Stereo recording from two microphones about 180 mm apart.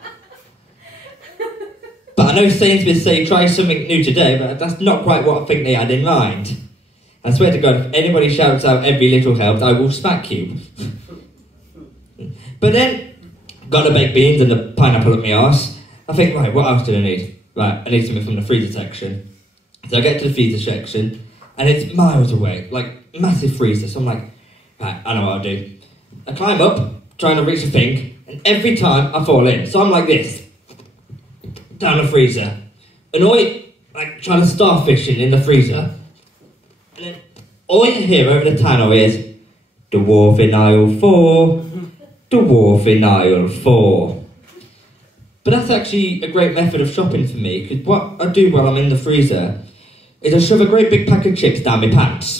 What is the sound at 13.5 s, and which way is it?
Speech, 35° left (ahead or behind).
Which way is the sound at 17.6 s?
35° left (ahead or behind).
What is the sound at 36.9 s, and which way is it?
A man's voice, 35° left (ahead or behind).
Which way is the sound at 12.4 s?
35° left (ahead or behind).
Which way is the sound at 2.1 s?
35° left (ahead or behind).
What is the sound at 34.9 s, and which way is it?
Speech, 35° left (ahead or behind).